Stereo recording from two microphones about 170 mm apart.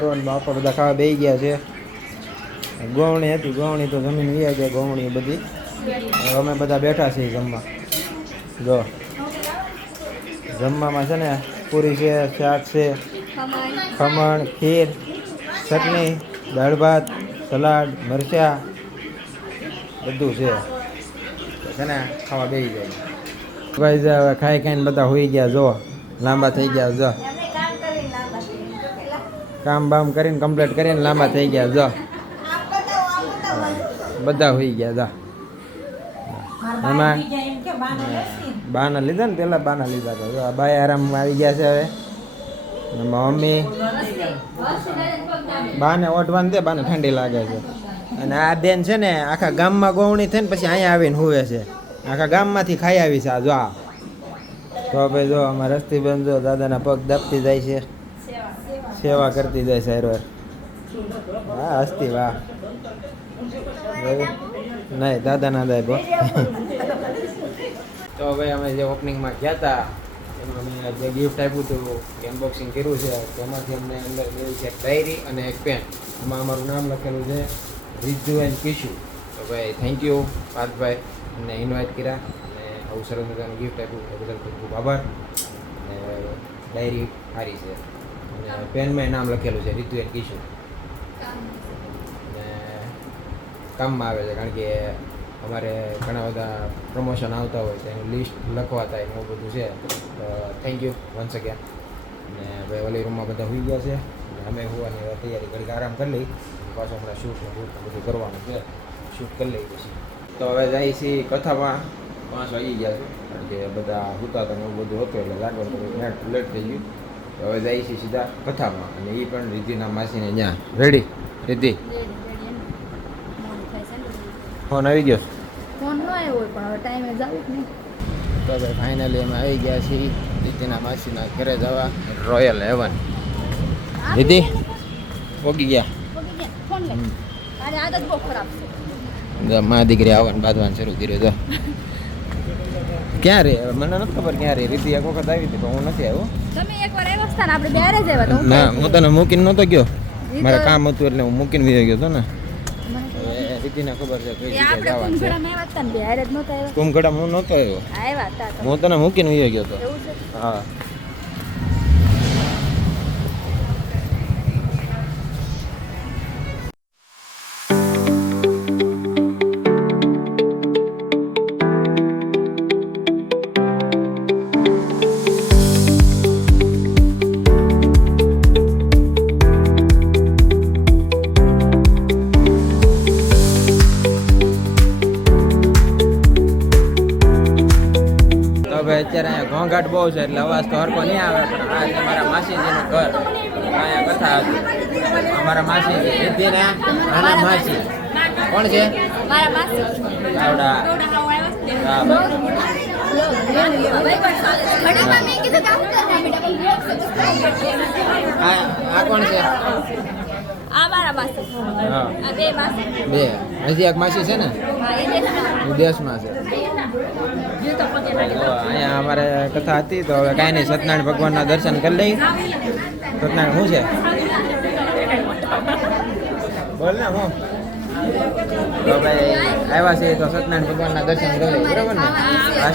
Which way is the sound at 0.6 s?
5° left (ahead or behind).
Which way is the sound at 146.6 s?
50° right (ahead or behind).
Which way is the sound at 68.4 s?
5° left (ahead or behind).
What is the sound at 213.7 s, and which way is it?
Speech, 30° right (ahead or behind).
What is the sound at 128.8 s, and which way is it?
Speech, 20° left (ahead or behind).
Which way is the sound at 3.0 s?
10° left (ahead or behind).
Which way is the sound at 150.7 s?
65° left (ahead or behind).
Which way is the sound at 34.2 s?
5° right (ahead or behind).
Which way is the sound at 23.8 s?
10° right (ahead or behind).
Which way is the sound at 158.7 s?
35° left (ahead or behind).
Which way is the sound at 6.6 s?
10° left (ahead or behind).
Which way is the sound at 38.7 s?
10° right (ahead or behind).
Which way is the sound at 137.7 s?
30° left (ahead or behind).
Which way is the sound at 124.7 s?
Centre (ahead or behind).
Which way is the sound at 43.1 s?
20° right (ahead or behind).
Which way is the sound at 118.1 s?
15° left (ahead or behind).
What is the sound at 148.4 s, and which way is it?
Speech, 90° left.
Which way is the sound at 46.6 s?
Centre (ahead or behind).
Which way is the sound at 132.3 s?
Centre (ahead or behind).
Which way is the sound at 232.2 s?
70° left (ahead or behind).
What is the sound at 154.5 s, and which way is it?
Speech, 50° right (ahead or behind).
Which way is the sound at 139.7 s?
65° left (ahead or behind).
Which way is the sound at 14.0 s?
10° left (ahead or behind).